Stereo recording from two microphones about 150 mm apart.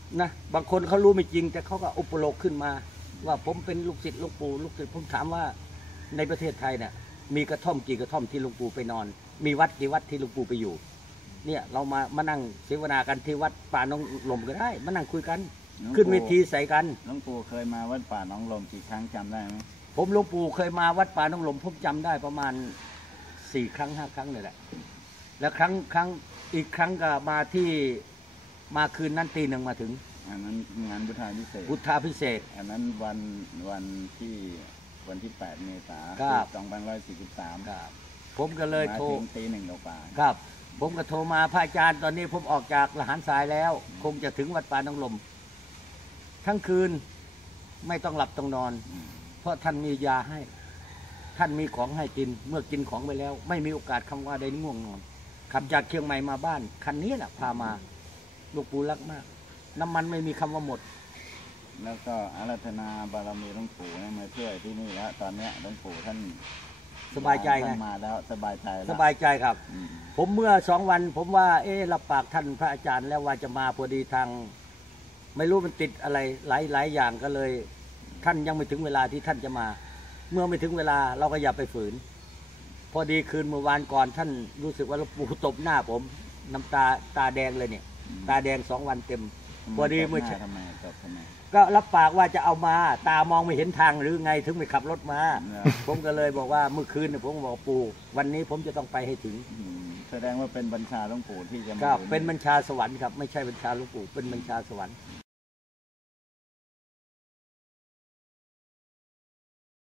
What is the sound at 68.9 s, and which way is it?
Speech, 10° right (ahead or behind).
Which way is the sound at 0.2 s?
10° right (ahead or behind).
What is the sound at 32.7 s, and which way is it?
Speech, 15° left (ahead or behind).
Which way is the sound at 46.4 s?
10° right (ahead or behind).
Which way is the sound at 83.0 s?
10° right (ahead or behind).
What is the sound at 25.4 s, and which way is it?
A man's voice, 10° right (ahead or behind).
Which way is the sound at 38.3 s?
10° right (ahead or behind).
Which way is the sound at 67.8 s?
15° left (ahead or behind).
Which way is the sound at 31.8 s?
10° right (ahead or behind).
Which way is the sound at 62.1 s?
10° left (ahead or behind).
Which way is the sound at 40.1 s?
10° right (ahead or behind).